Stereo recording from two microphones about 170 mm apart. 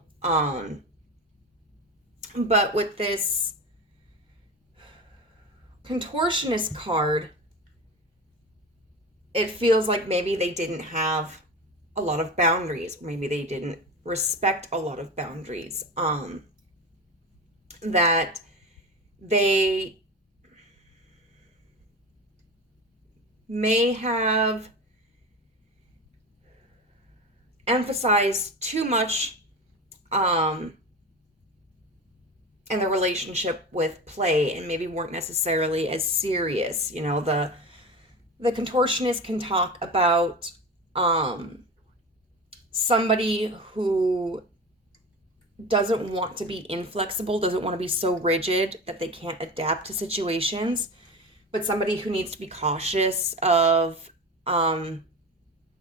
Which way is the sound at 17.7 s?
40° right (ahead or behind).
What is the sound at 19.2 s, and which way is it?
A woman's voice, 40° right (ahead or behind).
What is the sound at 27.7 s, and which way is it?
Speech, 35° right (ahead or behind).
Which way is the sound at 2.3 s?
40° right (ahead or behind).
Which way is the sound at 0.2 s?
40° right (ahead or behind).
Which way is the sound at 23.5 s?
40° right (ahead or behind).